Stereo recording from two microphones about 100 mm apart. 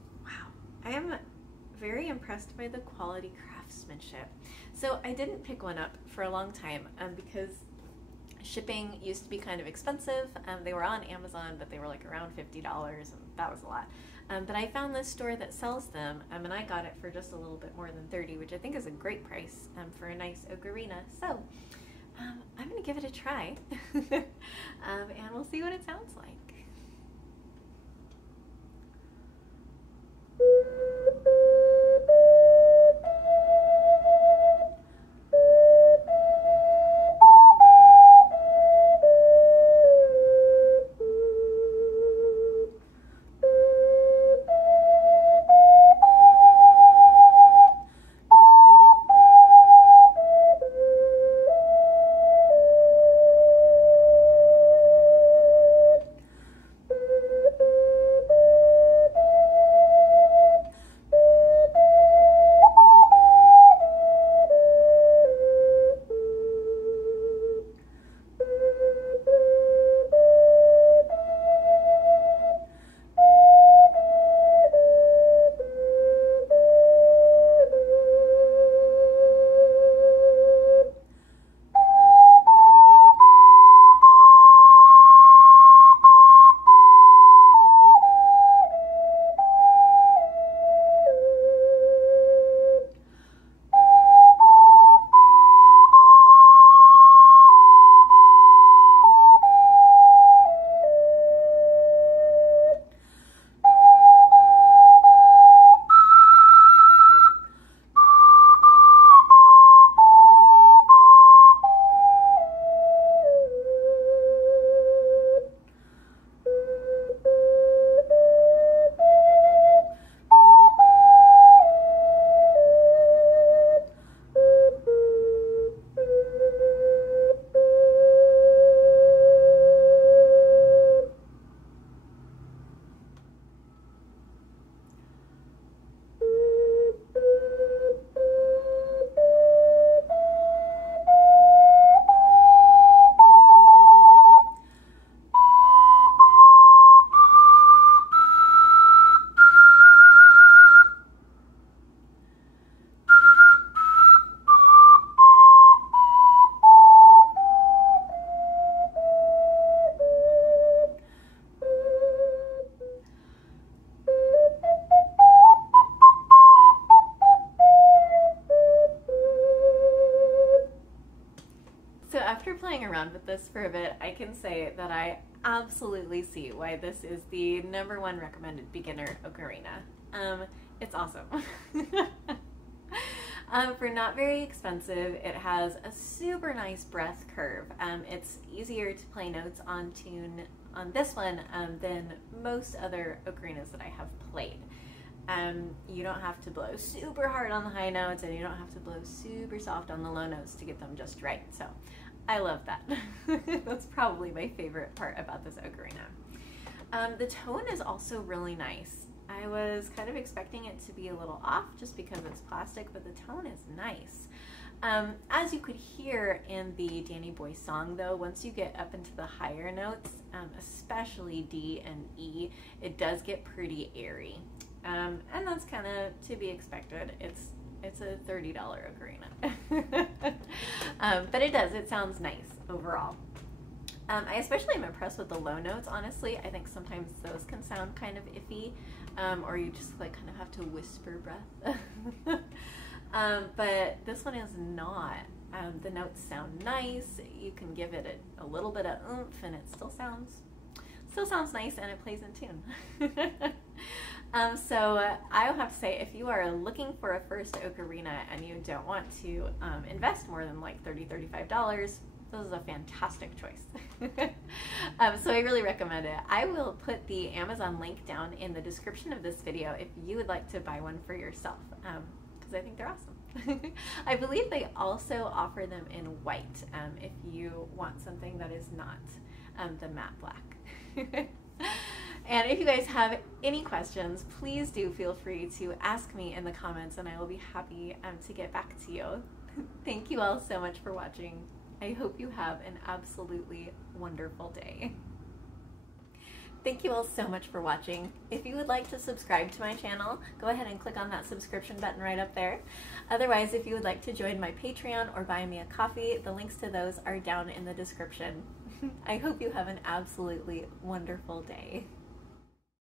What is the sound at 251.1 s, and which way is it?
A woman's voice, 15° left (ahead or behind).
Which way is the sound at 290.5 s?
10° left (ahead or behind).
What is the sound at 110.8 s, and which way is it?
Whistle, 20° left (ahead or behind).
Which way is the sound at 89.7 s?
15° left (ahead or behind).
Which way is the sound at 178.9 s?
10° left (ahead or behind).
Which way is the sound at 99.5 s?
10° left (ahead or behind).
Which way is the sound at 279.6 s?
10° left (ahead or behind).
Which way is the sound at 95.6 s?
15° left (ahead or behind).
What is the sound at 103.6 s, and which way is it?
Flute, 15° left (ahead or behind).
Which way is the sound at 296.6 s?
15° left (ahead or behind).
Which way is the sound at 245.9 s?
15° left (ahead or behind).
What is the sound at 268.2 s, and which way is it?
A woman's voice, 10° left (ahead or behind).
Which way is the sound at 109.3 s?
15° left (ahead or behind).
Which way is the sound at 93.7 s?
10° left (ahead or behind).